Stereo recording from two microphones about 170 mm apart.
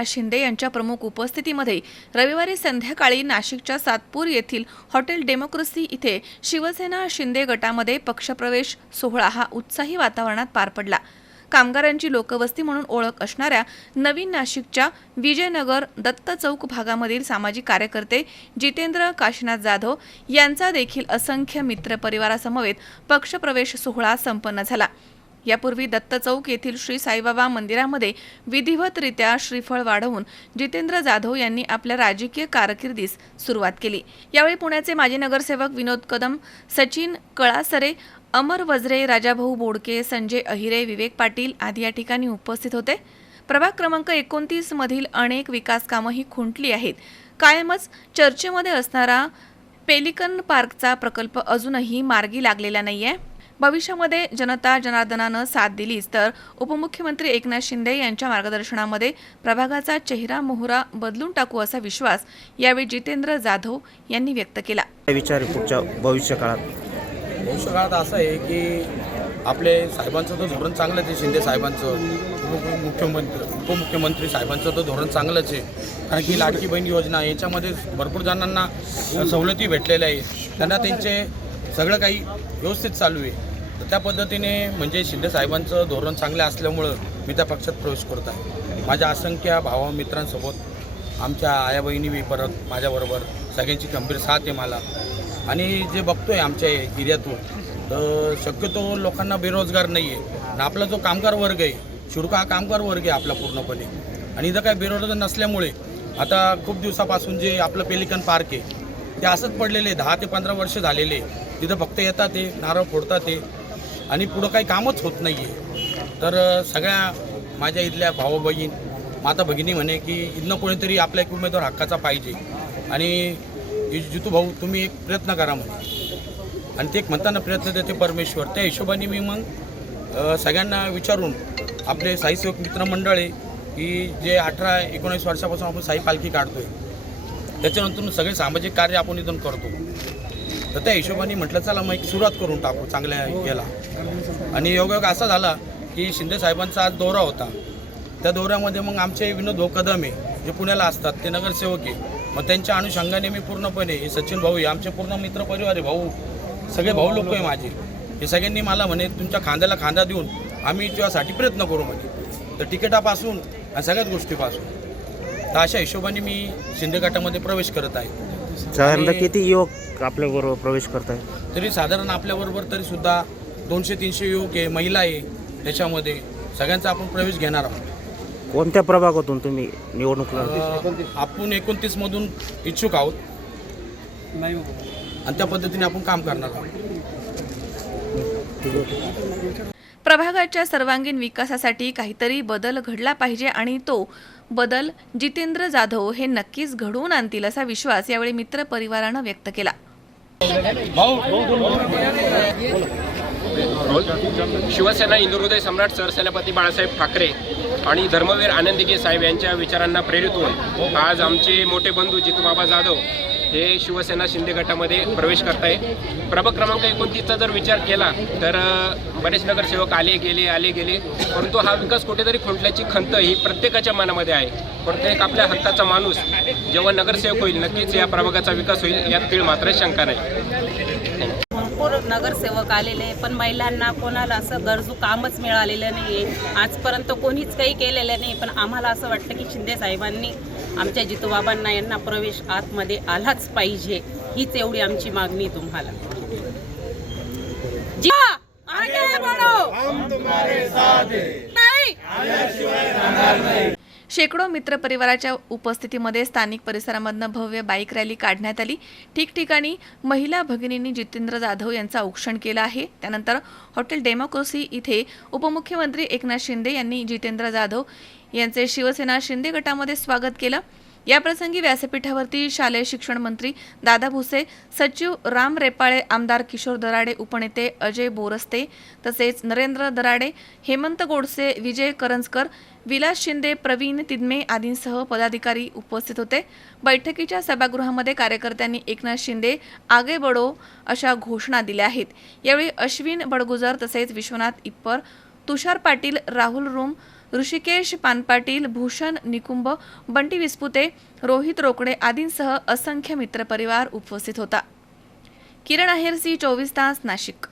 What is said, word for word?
शिंदे यांच्या प्रमुख उपस्थितीमध्ये रविवारी संध्याकाळी नाशिकच्या सातपूर येथील हॉटेल डेमोक्रेसी इथे शिवसेना शिंदे गटामध्ये पक्षप्रवेश सोहळा हा उत्साही वातावरणात पार पडला। कामगारांची लोकवस्ती म्हणून ओळख असणाऱ्या नवीन नाशिकच्या विजयनगर दत्त चौक भागामधील सामाजिक कार्यकर्ते जितेंद्र काशीनाथ जाधव यांचा देखील असंख्य मित्रपरिवारासमवेत पक्षप्रवेश सोहळा संपन्न झाला। यापूर्वी दत्त चौक येथील श्री साईबाबा मंदिरामध्ये विधिवतरित्या श्रीफळ वाढवून जितेंद्र जाधव यांनी आपल्या राजकीय कारकिर्दीस सुरुवात केली। यावेळी पुण्याचे माजी नगरसेवक विनोद कदम, सचिन कळासरे, अमर वज्रे, राजाभाऊ बोडके, संजय अहिरे, विवेक पाटील आदी या ठिकाणी उपस्थित होते। प्रभाग क्रमांक एकोणतीस मधील अनेक विकास कामंही खुंटली आहेत। कायमच चर्चेमध्ये असणारा पेलिकन पार्कचा प्रकल्प अजूनही मार्गी लागलेला नाहीये। भविष्यामध्ये जनता जनार्दनानं साथ दिलीच तर उपमुख्यमंत्री एकनाथ शिंदे यांच्या मार्गदर्शनामध्ये प्रभागाचा चेहरा मोहरा बदलून टाकू असा विश्वास यावेळी जितेंद्र जाधव यांनी व्यक्त केला। विचार पुढच्या भविष्य काळात भविष्य काळात असं आहे की आपले साहेबांचं तो धोरण चांगलंच आहे। शिंदे साहेबांचं मुख्यमंत्री उपमुख्यमंत्री साहेबांचं तो धोरण चांगलंच आहे, कारण की लाडकी बहीण योजना याच्यामध्ये भरपूर जणांना सवलती भेटलेल्या आहेत, त्यांना त्यांचे सगळं काही व्यवस्थित चालू आहे। तर त्या पद्धतीने म्हणजे शिंदे साहेबांचं धोरण चांगलं असल्यामुळं मी त्या पक्षात प्रवेश करत आहे। माझ्या असंख्य भावा मित्रांसोबत आमच्या आया बहिणी परत माझ्याबरोबर सगळ्यांची गंभीर साथ आहे मला। आणि जे बघतोय आमच्या एरियातून तर शक्यतो लोकांना बेरोजगार नाही आहे, आणि आपला जो कामगार वर्ग आहे शिरूरचा हा कामगार वर्ग आहे आपला पूर्णपणे, आणि इथं काय बेरोजगार नसल्यामुळे आता खूप दिवसापासून जे आपलं पेलिकन पार्क आहे ते असंच पडलेले दहा ते पंधरा वर्ष झालेले, तिथं फक्त येतात ते नारळ फोडतात ते आणि पुढं काही कामच होत नाही आहे। तर सगळ्या माझ्या इथल्या भाऊ बहीण माता भगिनी म्हणे की इथनं कोणीतरी आपल्या एक उमेदवार हक्काचा पाहिजे, आणि जितू भाऊ तुम्ही एक प्रयत्न करा म्हणे, आणि ते एक म्हणताना प्रयत्न देते परमेश्वर। त्या हिशोबाने मी मग सगळ्यांना विचारून आपले साई सेवक मित्रमंडळ आहे की जे अठरा एकोणीस वर्षापासून आपण साई पालखी काढतोय, त्याच्यानंतर सगळे सामाजिक कार्य आपण इथून करतो, तर त्या हिशोबाने म्हटलं चला मग एक सुरुवात करून टाकू चांगल्या गेला। आणि योगायोग असा झाला की शिंदे साहेबांचा आज दौरा होता, त्या दौऱ्यामध्ये मग आमचे विनोद भाऊ कदम आहे जे पुण्याला असतात, ते नगरसेवक आहे, मग त्यांच्या अनुषंगाने मी पूर्णपणे हे सचिन भाऊ आहे आमचे पूर्ण मित्र परिवार आहे, भाऊ सगळे भाऊ लोक आहे माझे, हे सगळ्यांनी मला म्हणे तुमच्या खांद्याला खांदा देऊन आम्ही तुझ्यासाठी प्रयत्न करू म्हणे, तर तिकिटापासून आणि सगळ्याच गोष्टीपासून अशा हिशोबाने मी शिंदे गटामध्ये प्रवेश करत आहे। साधारणतः किती युवक आपल्याबरोबर प्रवेश करत आहेत? तरी साधारण आपल्याबरोबर तरी सुद्धा दोनशे तीनशे युवक आहे, महिला आहे, त्याच्यामध्ये सगळ्यांचा आपण प्रवेश घेणार आहोत। कोणत्या प्रभागातून तुम्ही निवडणूक लढवली? आपण एकोणतीस मधून इच्छुक आहोत आणि त्या पद्धतीने आपण काम करणार आहोत। प्रभागाच्या सर्वांगीण विकासासाठी काहीतरी बदल घडला पाहिजे आणि तो बदल जितेंद्र जाधव हे नक्कीच घडवून आणतील असा विश्वास यावेळी मित्र परिवारानं व्यक्त केला। शिवसेना हिंदुहृदय सम्राट सरसेनापती बाळासाहेब ठाकरे आणि धर्मवीर आनंदीगे साहेब यांच्या विचारांना प्रेरित होऊन आज आमचे मोठे बंधू जितूबाबा जाधव हे शिवसेना शिंदे गटामध्ये प्रवेश करत आहे। प्रभाग क्रमांक एकोणतीसचा जर विचार केला तर बरेच नगरसेवक आले गेले आले गेले परंतु हा विकास कुठेतरी खुंटल्याची खंत ही प्रत्येकाच्या मनामध्ये आहे। प्रत्येक आपल्या हक्काचा माणूस जेव्हा नगरसेवक होईल नक्कीच या प्रभागाचा विकास होईल यात तीळ मात्र शंका नाही। भरपूर नगरसेवक आलेले पण महिलांना कोणाला असं गरजू कामच मिळालेलं नाही आहे, आजपर्यंत कोणीच काही केलेलं नाही। पण आम्हाला असं वाटतं की शिंदे साहेबांनी आमच्या जितूबाबांना यांना प्रवेश आतमध्ये आलाच पाहिजे, हीच एवढी आमची मागणी तुम्हाला। शेकडो मित्र परिवाराच्या उपस्थितीमध्ये स्थानिक परिसरामधून भव्य बाईक रॅली काढण्यात आली। ठिकठिकाणी महिला भगिनींनी जितेंद्र जाधव यांचा औक्षण केला आहे। त्यानंतर हॉटेल डेमोक्रेसी इथे उपमुख्यमंत्री एकनाथ शिंदे यांनी जितेंद्र जाधव यांचे शिवसेना शिंदे गटामध्ये स्वागत केलं। याप्रसंगी व्यासपीठावरती शालेय शिक्षण मंत्री दादा भुसे, सचिव राम रेपाळे, आमदार किशोर दराडे, उपनेते अजय बोरस्ते तसेच नरेंद्र दराडे, हेमंत गोडसे, विजय करंजकर, विलास शिंदे, प्रवीण तिदमे आदींसह पदाधिकारी उपस्थित होते। बैठकीच्या सभागृहामध्ये कार्यकर्त्यांनी एकनाथ शिंदे आगे बढो अशा घोषणा दिल्या आहेत। यावेळी अश्विन बडगुजर तसेच विश्वनाथ इप्पर, तुषार पाटील, राहुल रूम, ऋषिकेश पानपाटील, भूषण निकुंभ, बंटी विस्पुते, रोहित रोकडे आदींसह असंख्य मित्रपरिवार उपस्थित होता। किरण आहेर, सी चोवीस तास, नाशिक।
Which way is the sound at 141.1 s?
15° left (ahead or behind).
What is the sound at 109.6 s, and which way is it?
A man's voice, 15° left (ahead or behind).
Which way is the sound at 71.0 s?
10° left (ahead or behind).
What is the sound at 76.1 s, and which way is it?
A man's voice, 15° left (ahead or behind).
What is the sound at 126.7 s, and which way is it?
Speech, 15° left (ahead or behind).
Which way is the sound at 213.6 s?
10° left (ahead or behind).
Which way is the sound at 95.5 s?
15° left (ahead or behind).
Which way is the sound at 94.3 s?
5° left (ahead or behind).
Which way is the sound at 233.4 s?
5° left (ahead or behind).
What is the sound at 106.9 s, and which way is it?
A man's voice, 20° left (ahead or behind).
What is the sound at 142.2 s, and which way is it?
A man's voice, 20° left (ahead or behind).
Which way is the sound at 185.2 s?
15° left (ahead or behind).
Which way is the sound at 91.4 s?
10° left (ahead or behind).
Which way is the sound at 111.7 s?
20° left (ahead or behind).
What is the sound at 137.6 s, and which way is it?
A man's voice, 10° left (ahead or behind).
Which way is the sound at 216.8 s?
5° left (ahead or behind).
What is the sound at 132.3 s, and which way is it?
A man's voice, 5° left (ahead or behind).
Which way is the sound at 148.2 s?
20° left (ahead or behind).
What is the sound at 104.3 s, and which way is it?
Speech, 15° left (ahead or behind).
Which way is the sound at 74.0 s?
Centre (ahead or behind).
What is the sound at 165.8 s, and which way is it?
A man's voice, 5° left (ahead or behind).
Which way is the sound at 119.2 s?
20° left (ahead or behind).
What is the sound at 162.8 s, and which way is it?
A man's voice, 20° left (ahead or behind).